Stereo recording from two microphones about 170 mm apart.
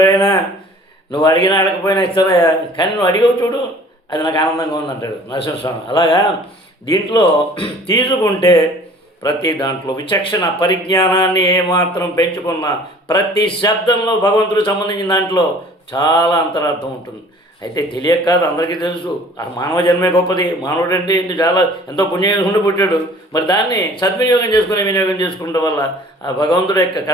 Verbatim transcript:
అయినా నువ్వు అడిగినా అడగకపోయినా ఇస్తానయ్యా, కానీ నువ్వు అడిగవు చూడు, అది నాకు ఆనందంగా ఉందంటాడు నరసింహస్వామి. అలాగా దీంట్లో తీసుకుంటే ప్రతి దాంట్లో విచక్షణ పరిజ్ఞానాన్ని ఏమాత్రం పెంచుకున్న ప్రతి శబ్దంలో భగవంతుడికి సంబంధించిన దాంట్లో చాలా అంతరార్థం ఉంటుంది. అయితే తెలియక కాదు, అందరికీ తెలుసు ఆ మానవ జన్మే గొప్పది, మానవుడు అంటే ఇంటి చాలా ఎంతో పుణ్యం చేసుకుంటూ పుట్టాడు. మరి దాన్ని సద్వినియోగం చేసుకునే వినియోగం చేసుకుంటే వల్ల ఆ భగవంతుడు యొక్క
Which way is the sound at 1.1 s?
25° left (ahead or behind).